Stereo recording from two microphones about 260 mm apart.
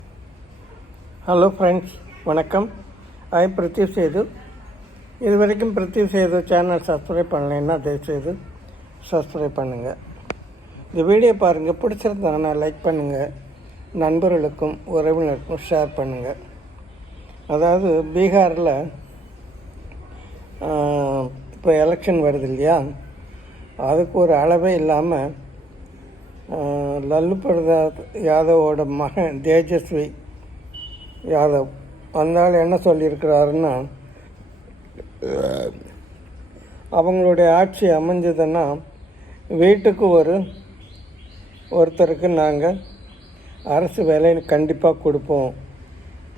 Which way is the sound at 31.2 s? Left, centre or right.
Centre.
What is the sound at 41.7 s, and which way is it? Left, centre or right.
Speech, centre.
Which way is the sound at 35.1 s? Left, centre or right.
Centre.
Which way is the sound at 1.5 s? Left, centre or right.
Centre.